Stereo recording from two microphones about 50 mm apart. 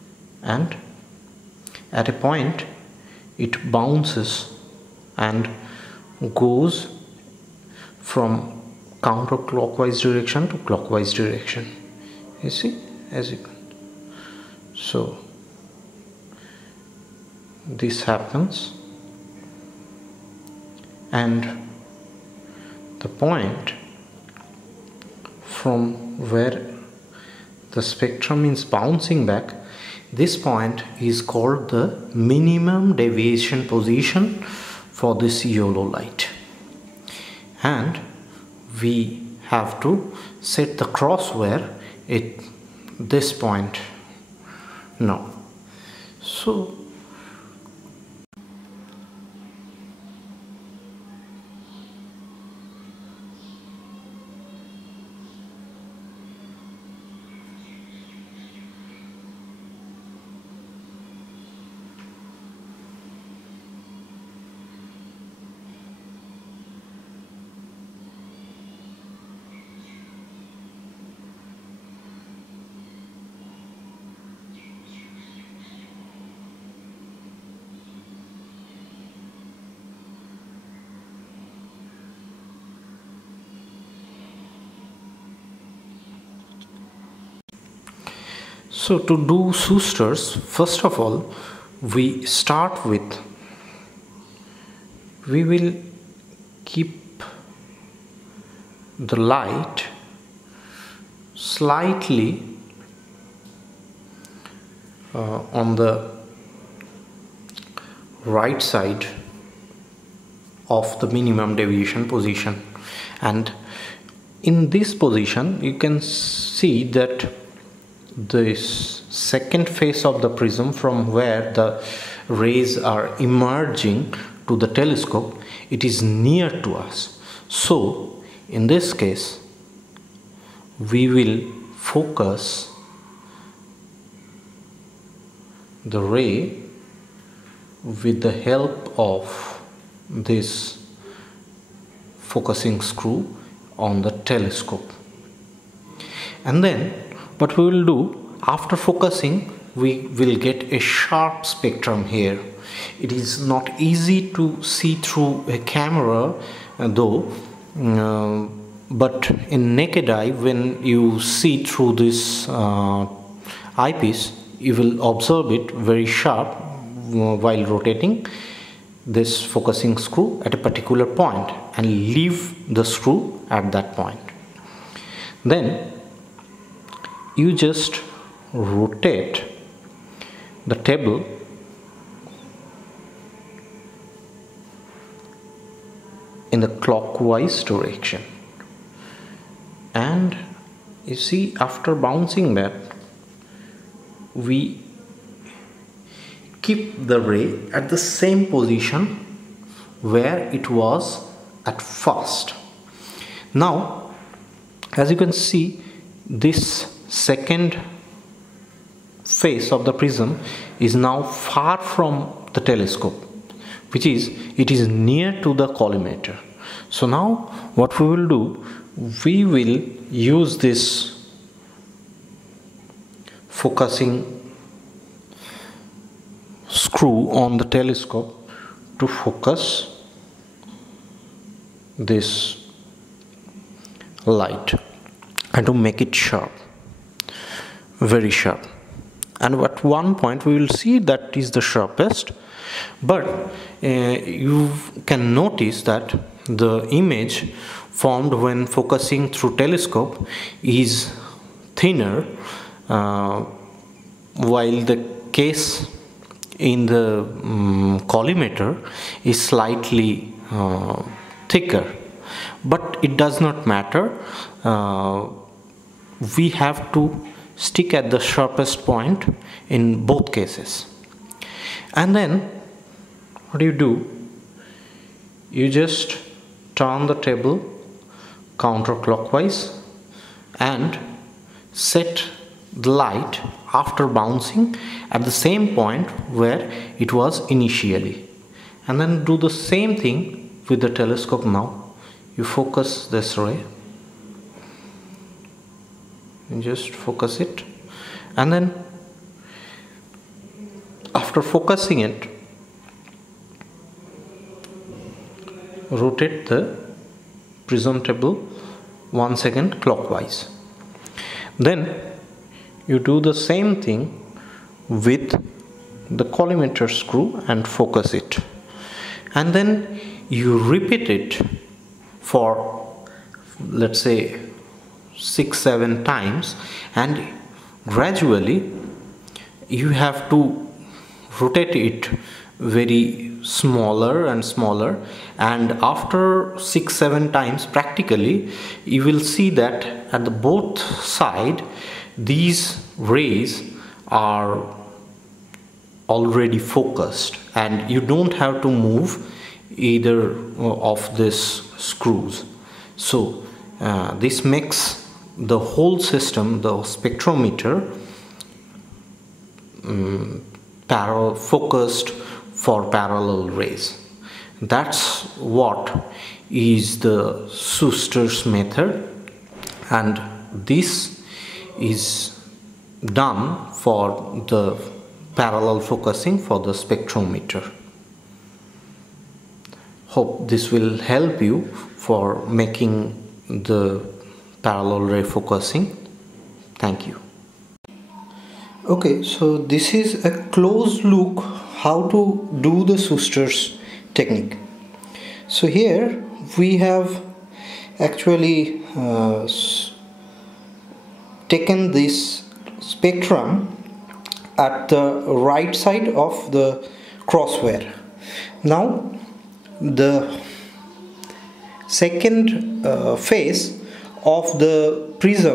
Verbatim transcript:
and at a point it bounces and goes from counterclockwise direction to clockwise direction. You see, as you can. So this happens, and the point from where the spectrum is bouncing back, this point is called the minimum deviation position for this YOLO light, and we have to set the crosswire at this point now. So So to do Schuster's, first of all, we start with, we will keep the light slightly uh, on the right side of the minimum deviation position, and in this position you can see that this second face of the prism, from where the rays are emerging to the telescope, it is near to us. So in this case we will focus the ray with the help of this focusing screw on the telescope, and then what we will do, after focusing, we will get a sharp spectrum here. It is not easy to see through a camera uh, though, uh, but in naked eye, when you see through this uh, eyepiece, you will observe it very sharp uh, while rotating this focusing screw at a particular point and leave the screw at that point. Then you just rotate the table in the clockwise direction, and you see, after bouncing back, we keep the ray at the same position where it was at first. Now, as you can see, this second face of the prism is now far from the telescope, which is, it is near to the collimator. So now what we will do, we will use this focusing screw on the telescope to focus this light and to make it sharp, very sharp. And at one point we will see that is the sharpest, but uh, you can notice that the image formed when focusing through telescope is thinner, uh, while the case in the um, collimator is slightly uh, thicker. But it does not matter. Uh, we have to stick at the sharpest point in both cases. And then what do you do? You just turn the table counterclockwise and set the light after bouncing at the same point where it was initially, and then do the same thing with the telescope. Now you focus this ray, you just focus it, and then after focusing it, rotate the prism table once again clockwise. Then you do the same thing with the collimator screw and focus it, and then you repeat it for, let's say, six seven times, and gradually you have to rotate it very smaller and smaller, and after six seven times practically you will see that at the both side these rays are already focused, and you don't have to move either of these screws. So uh, this makes the whole system, the spectrometer, um, parallel focused for parallel rays. That's what is the Schuster's method, and this is done for the parallel focusing for the spectrometer. Hope this will help you for making the parallel ray focusing. Thank you. Okay, so this is a close look how to do the Schuster's technique. So here we have actually uh, taken this spectrum at the right side of the crosswire. Now the second uh, face of the prism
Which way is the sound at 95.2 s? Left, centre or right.
Centre.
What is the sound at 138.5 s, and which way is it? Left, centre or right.
A man's voice, centre.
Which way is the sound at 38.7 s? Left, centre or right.
Centre.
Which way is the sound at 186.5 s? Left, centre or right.
Centre.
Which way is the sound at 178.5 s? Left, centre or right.
Left.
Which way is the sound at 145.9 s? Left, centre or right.
Centre.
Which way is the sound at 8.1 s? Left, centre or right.
Centre.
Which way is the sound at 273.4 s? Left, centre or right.
Centre.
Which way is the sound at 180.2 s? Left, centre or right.
Centre.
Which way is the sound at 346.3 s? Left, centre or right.
Centre.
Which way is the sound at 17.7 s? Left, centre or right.
Centre.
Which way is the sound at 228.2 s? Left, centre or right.
Left.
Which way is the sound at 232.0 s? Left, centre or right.
Centre.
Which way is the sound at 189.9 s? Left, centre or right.
Centre.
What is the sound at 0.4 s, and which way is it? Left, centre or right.
Speech, centre.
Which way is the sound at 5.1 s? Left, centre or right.
Centre.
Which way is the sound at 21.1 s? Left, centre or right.
Centre.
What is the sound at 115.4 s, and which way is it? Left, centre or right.
Speech, centre.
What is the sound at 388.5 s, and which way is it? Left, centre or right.
Speech, centre.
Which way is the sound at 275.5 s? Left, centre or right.
Centre.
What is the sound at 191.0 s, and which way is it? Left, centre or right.
A man's voice, centre.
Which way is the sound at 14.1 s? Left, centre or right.
Centre.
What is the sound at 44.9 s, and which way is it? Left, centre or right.
Speech, centre.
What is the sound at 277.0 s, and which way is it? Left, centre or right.
A man's voice, centre.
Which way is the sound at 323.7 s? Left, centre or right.
Centre.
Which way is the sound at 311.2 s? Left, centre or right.
Centre.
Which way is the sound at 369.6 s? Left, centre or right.
Centre.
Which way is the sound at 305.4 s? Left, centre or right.
Centre.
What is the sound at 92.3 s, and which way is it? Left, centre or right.
A man's voice, centre.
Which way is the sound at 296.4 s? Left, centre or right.
Centre.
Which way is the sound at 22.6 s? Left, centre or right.
Centre.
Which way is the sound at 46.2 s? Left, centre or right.
Centre.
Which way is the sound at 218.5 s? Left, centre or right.
Centre.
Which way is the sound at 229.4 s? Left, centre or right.
Centre.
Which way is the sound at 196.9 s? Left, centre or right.
Centre.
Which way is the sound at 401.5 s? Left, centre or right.
Centre.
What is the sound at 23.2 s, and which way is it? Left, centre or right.
Speech, centre.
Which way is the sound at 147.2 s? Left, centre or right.
Centre.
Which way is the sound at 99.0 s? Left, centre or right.
Centre.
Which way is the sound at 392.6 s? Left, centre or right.
Centre.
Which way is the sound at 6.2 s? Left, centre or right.
Centre.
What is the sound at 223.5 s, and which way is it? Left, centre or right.
Speech, centre.